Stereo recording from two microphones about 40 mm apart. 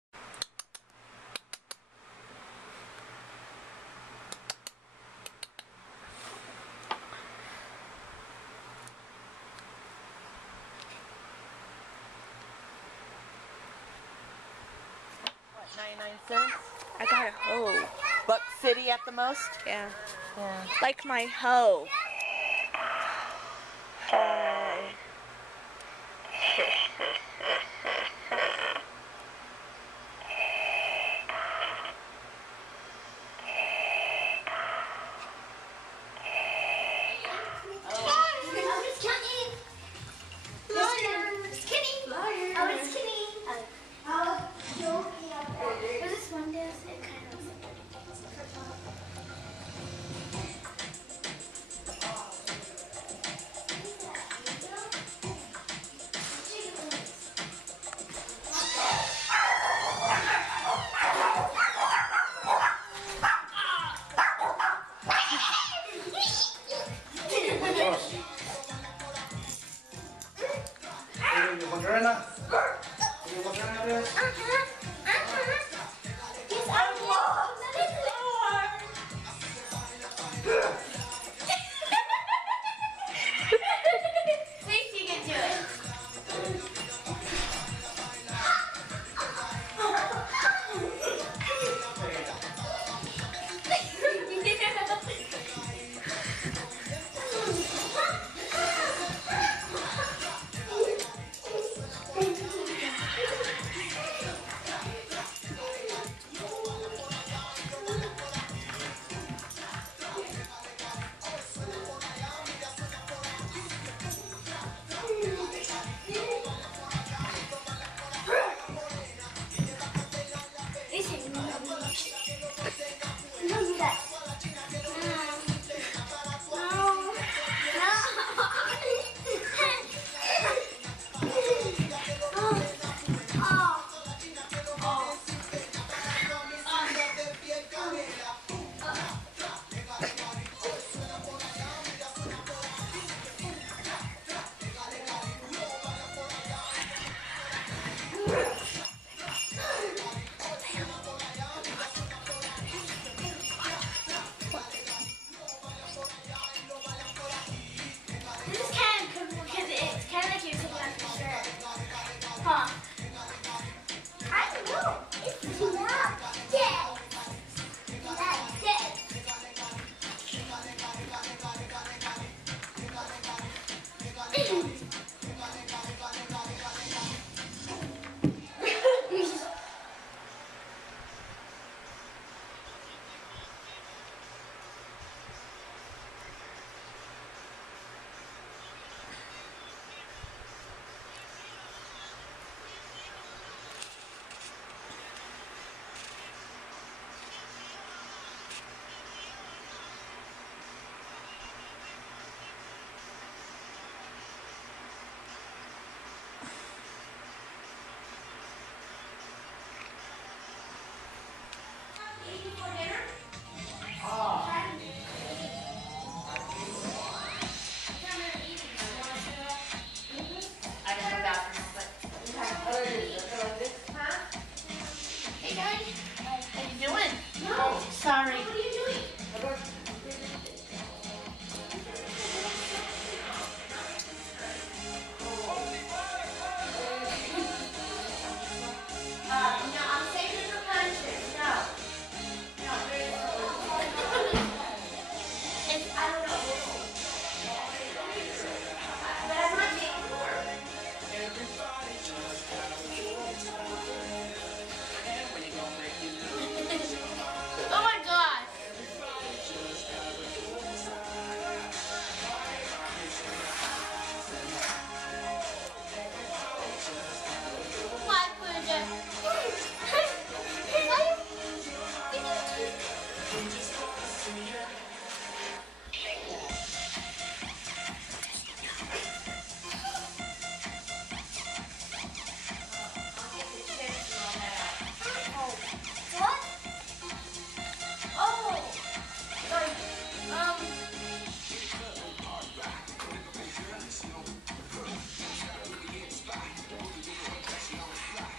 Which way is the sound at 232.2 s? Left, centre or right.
Centre.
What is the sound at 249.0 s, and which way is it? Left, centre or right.
Music, centre.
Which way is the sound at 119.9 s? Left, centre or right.
Centre.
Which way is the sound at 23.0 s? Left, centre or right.
Centre.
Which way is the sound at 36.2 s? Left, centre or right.
Centre.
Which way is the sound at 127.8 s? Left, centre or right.
Left.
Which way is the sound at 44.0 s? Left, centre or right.
Centre.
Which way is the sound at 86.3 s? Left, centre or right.
Centre.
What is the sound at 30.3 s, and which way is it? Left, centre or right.
Snort, centre.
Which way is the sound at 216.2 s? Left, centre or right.
Centre.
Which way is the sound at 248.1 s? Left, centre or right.
Centre.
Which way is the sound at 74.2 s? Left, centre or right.
Centre.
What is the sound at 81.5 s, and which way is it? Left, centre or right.
Laughter, centre.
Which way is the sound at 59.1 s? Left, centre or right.
Right.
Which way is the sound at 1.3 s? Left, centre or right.
Right.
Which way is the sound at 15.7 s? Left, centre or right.
Right.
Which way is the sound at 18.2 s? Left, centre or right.
Right.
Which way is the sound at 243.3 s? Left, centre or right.
Centre.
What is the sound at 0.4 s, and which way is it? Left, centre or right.
Scissors, right.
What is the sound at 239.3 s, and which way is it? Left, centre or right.
Music, centre.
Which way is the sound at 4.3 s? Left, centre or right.
Right.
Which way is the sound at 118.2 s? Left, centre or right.
Left.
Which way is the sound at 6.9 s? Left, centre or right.
Left.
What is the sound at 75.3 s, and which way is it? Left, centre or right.
Music, centre.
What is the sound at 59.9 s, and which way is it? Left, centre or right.
Music, right.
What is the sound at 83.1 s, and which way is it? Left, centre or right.
Chuckle, centre.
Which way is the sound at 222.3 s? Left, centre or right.
Centre.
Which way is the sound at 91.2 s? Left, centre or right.
Centre.